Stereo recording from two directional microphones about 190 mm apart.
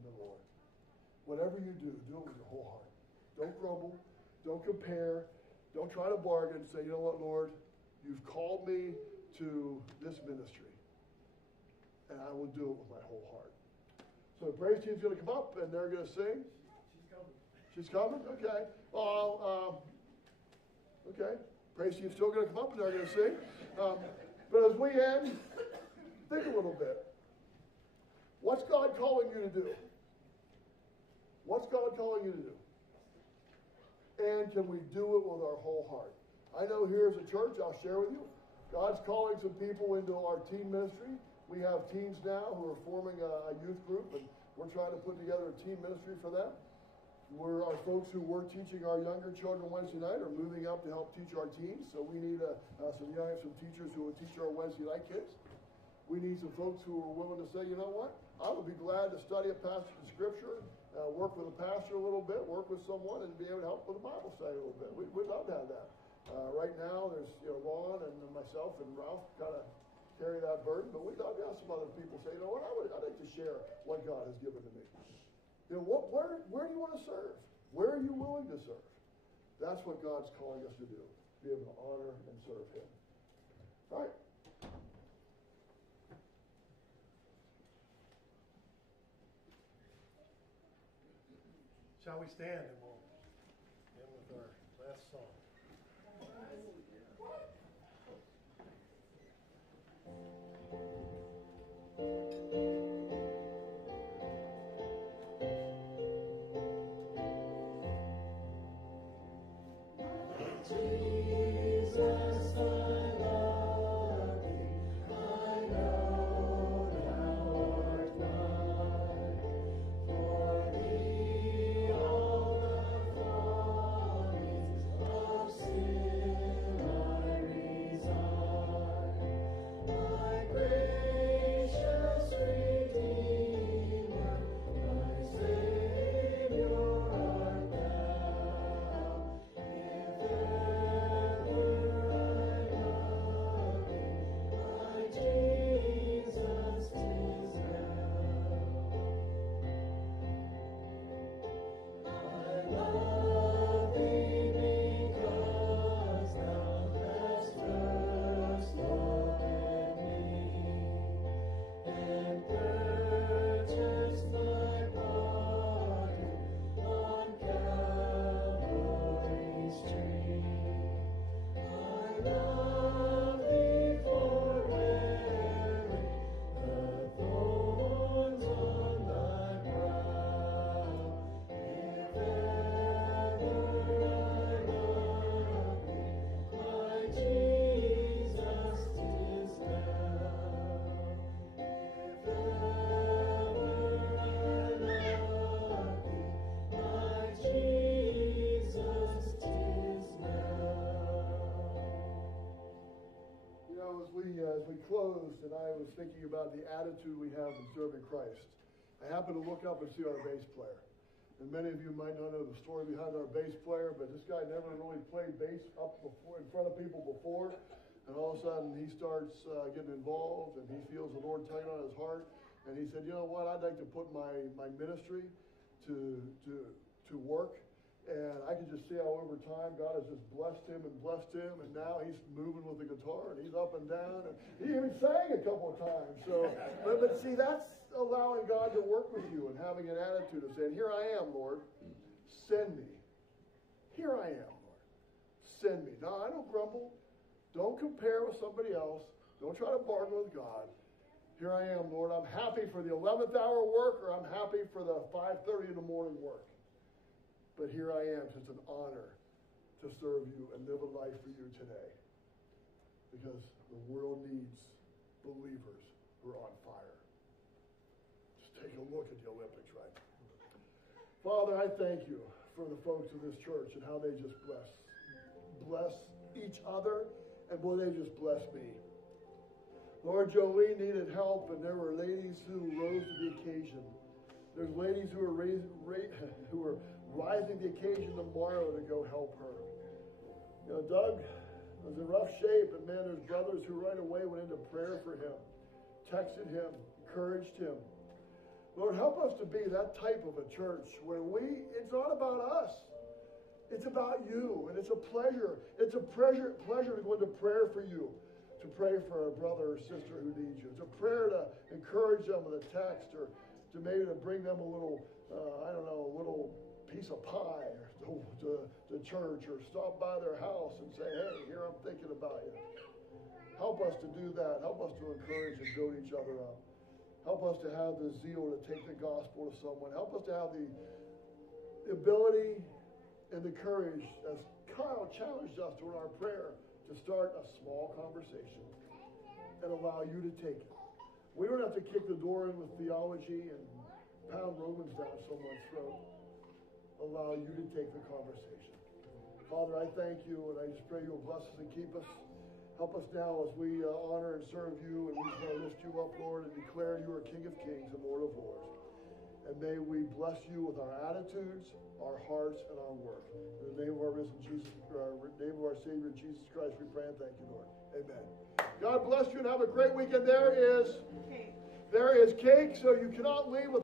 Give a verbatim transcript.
the Lord. Whatever you do, do it with your whole heart. Don't grumble. Don't compare. Don't try to bargain. Say, you know what, Lord? You've called me to this ministry, and I will do it with my whole heart. So the praise team's going to come up, and they're going to sing. She's coming. She's coming? Okay. Well, um, okay. Praise team's still going to come up, and they're going to sing. Um, but as we end, think a little bit. What's God calling you to do? What's God calling you to do? And can we do it with our whole heart? I know here as a church, I'll share with you, God's calling some people into our teen ministry. We have teens now who are forming a, a youth group, and we're trying to put together a teen ministry for them. We're, our folks who were teaching our younger children Wednesday night are moving up to help teach our teens, so we need uh, uh, some young, some teachers who will teach our Wednesday night kids. We need some folks who are willing to say, you know what, I would be glad to study a passage of Scripture, uh, work with a pastor a little bit, work with someone, and be able to help with a Bible study a little bit. We, we'd love to have that. Uh, right now, there's you know Ron and myself and Ralph kind of carry that burden, but we'd love to have some other people say, you know what, I would, I'd like to share what God has given to me. You know, what, where, where do you want to serve? Where are you willing to serve? That's what God's calling us to do, be able to honor and serve Him. All right. Shall we stand and we'll end with our last song. Jesus, I love thee, I know thou art mine, for thee all the follies of sin I resign. My gracious Redeemer, my Savior art thou. If ever You know, as we, uh, as we closed and I was thinking about the attitude we have in serving Christ, I happened to look up and see our bass player. And many of you might not know the story behind our bass player, but this guy never really played bass up before, in front of people before. And all of a sudden he starts uh, getting involved and he feels the Lord tugging on his heart. And he said, you know what, I'd like to put my, my ministry to, to, to work. And I can just see how over time God has just blessed him and blessed him. And now he's moving with the guitar and he's up and down. And he even sang a couple of times. So, but, but see, that's allowing God to work with you and having an attitude of saying, here I am, Lord, send me. Here I am, Lord, send me. No, I don't grumble. Don't compare with somebody else. Don't try to bargain with God. Here I am, Lord. I'm happy for the eleventh hour work or I'm happy for the five thirty in the morning work. But here I am. It's an honor to serve you and live a life for you today. Because the world needs believers who are on fire. Just take a look at the Olympics, right? Father, I thank you for the folks of this church and how they just bless. Bless each other, and boy, they just bless me. Lord, Jolene needed help, and there were ladies who rose to the occasion. There's ladies who are, raised, ra- who are rising to the occasion tomorrow to go help her. You know, Doug was in rough shape, and man, there's brothers who right away went into prayer for him, texted him, encouraged him. Lord, help us to be that type of a church where we, it's not about us. It's about you, and it's a pleasure. It's a pleasure, pleasure to go into prayer for you, to pray for a brother or sister who needs you. It's a prayer to encourage them with a text or to maybe to bring them a little, uh, I don't know, a little piece of pie or to, to, to church or stop by their house and say, hey, here I'm thinking about you. Help us to do that. Help us to encourage and build each other up. Help us to have the zeal to take the gospel to someone. Help us to have the, the ability and the courage, as Kyle challenged us during our prayer, to start a small conversation and allow you to take it. We don't have to kick the door in with theology and pound Romans down someone's throat. Allow you to take the conversation. Father, I thank you, and I just pray you'll bless us and keep us. Help us now as we uh, honor and serve you, and we just want to lift you up, Lord, and declare you are King of Kings and Lord of Lords. And may we bless you with our attitudes, our hearts, and our work. In the name of our risen Jesus, uh, name of our Savior Jesus Christ, we pray and thank you, Lord. Amen. God bless you and have a great weekend. There is, there is cake, so you cannot leave with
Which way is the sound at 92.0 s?
Centre (ahead or behind).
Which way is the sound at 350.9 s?
10° left (ahead or behind).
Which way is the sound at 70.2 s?
20° left (ahead or behind).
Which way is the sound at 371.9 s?
5° left (ahead or behind).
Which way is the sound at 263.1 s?
10° left (ahead or behind).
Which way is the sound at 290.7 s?
10° left (ahead or behind).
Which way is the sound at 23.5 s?
5° left (ahead or behind).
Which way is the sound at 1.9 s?
30° left (ahead or behind).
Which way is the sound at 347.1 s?
10° left (ahead or behind).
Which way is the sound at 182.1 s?
20° left (ahead or behind).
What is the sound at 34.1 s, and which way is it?
A man's voice, 20° left (ahead or behind).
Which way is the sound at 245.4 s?
5° left (ahead or behind).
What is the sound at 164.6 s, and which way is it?
Choir, 20° left (ahead or behind).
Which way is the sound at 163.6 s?
20° left (ahead or behind).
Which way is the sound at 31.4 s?
20° left (ahead or behind).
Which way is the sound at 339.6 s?
10° left (ahead or behind).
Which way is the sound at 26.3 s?
15° left (ahead or behind).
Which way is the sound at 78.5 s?
20° left (ahead or behind).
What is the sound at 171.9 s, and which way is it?
Music, 20° left (ahead or behind).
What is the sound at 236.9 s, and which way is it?
A man's voice, 15° left (ahead or behind).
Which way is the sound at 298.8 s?
10° left (ahead or behind).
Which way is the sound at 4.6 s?
10° left (ahead or behind).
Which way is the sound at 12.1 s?
5° right (ahead or behind).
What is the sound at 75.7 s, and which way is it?
A man's voice, 20° left (ahead or behind).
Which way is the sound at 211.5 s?
5° left (ahead or behind).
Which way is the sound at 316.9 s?
5° left (ahead or behind).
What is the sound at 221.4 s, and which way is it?
A man's voice, centre (ahead or behind).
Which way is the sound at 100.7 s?
20° left (ahead or behind).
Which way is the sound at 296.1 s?
10° left (ahead or behind).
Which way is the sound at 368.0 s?
Centre (ahead or behind).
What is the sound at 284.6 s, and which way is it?
A man's voice, 10° left (ahead or behind).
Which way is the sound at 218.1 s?
5° left (ahead or behind).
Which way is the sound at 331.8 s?
10° left (ahead or behind).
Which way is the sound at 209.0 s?
Centre (ahead or behind).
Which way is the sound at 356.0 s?
5° right (ahead or behind).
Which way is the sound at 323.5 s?
5° left (ahead or behind).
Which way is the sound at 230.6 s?
5° left (ahead or behind).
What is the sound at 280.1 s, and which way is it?
A man's voice, 10° left (ahead or behind).